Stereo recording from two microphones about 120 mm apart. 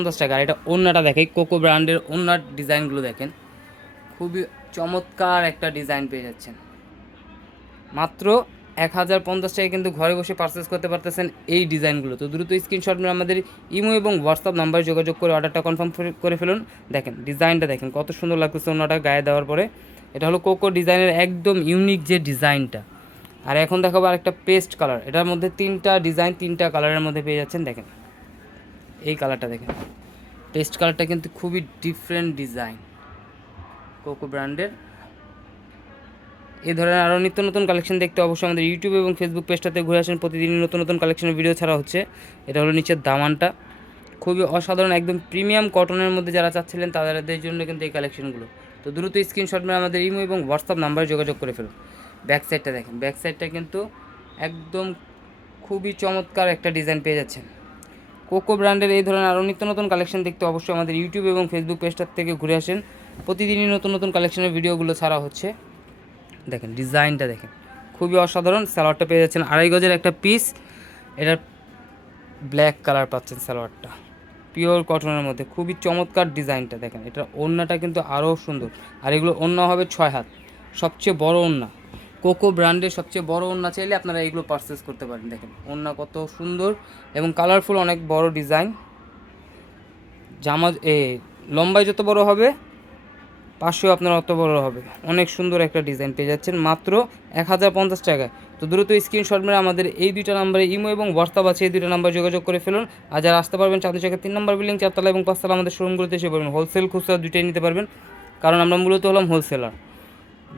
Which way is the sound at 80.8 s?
45° right (ahead or behind).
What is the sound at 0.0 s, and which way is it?
Speech, 30° right (ahead or behind).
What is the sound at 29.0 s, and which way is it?
Speech, 25° right (ahead or behind).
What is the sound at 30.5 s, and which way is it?
Speech, 55° right (ahead or behind).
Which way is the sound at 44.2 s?
15° right (ahead or behind).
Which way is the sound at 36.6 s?
25° right (ahead or behind).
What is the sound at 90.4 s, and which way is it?
A man's voice, 40° right (ahead or behind).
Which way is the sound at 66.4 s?
20° right (ahead or behind).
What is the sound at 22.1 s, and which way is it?
Speech, 15° right (ahead or behind).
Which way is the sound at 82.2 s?
90° right.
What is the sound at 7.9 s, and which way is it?
Speech, 20° right (ahead or behind).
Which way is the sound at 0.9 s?
85° right.